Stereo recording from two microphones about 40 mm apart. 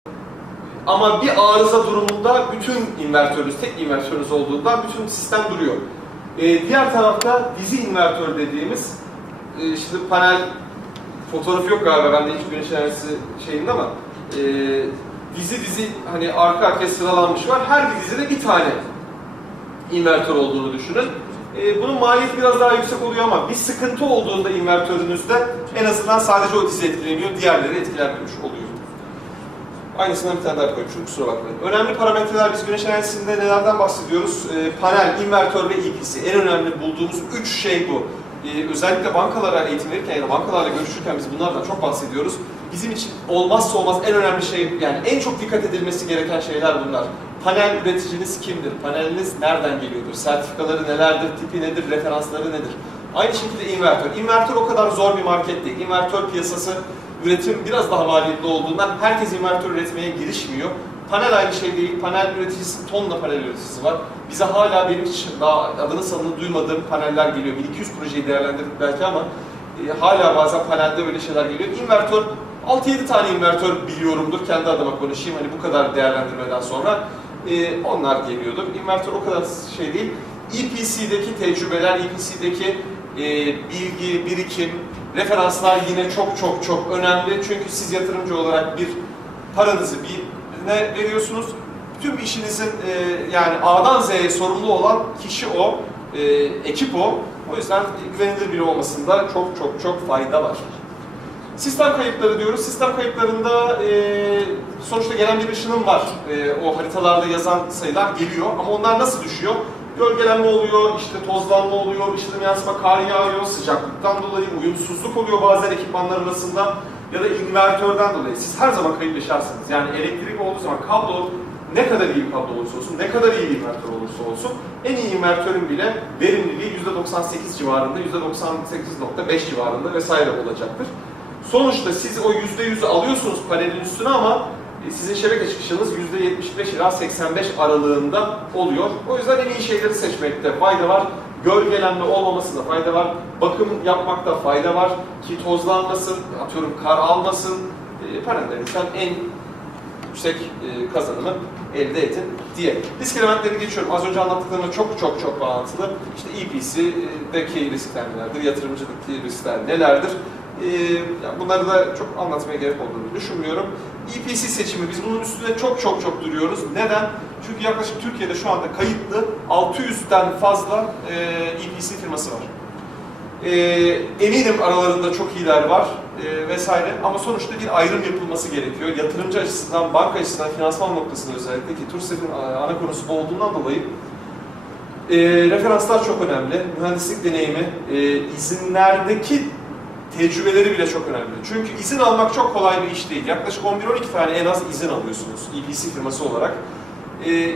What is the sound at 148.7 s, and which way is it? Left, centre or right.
Speech, centre.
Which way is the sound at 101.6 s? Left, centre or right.
Centre.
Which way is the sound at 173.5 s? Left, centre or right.
Centre.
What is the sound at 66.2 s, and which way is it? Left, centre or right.
A man's voice, centre.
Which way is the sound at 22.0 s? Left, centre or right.
Left.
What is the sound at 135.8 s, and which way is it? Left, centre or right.
A man's voice, left.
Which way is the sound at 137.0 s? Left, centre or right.
Centre.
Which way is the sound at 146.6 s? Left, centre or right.
Left.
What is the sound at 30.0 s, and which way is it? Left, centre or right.
A man's voice, centre.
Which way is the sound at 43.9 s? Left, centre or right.
Centre.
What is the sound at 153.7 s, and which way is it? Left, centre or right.
A man's voice, centre.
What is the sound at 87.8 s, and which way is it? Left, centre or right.
A man's voice, centre.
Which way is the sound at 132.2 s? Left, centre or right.
Centre.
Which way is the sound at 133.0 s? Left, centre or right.
Left.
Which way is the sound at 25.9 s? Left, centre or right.
Centre.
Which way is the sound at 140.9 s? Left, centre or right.
Left.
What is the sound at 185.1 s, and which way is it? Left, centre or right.
Speech, centre.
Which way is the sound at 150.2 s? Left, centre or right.
Centre.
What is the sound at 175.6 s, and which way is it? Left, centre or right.
Speech, centre.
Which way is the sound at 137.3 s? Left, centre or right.
Left.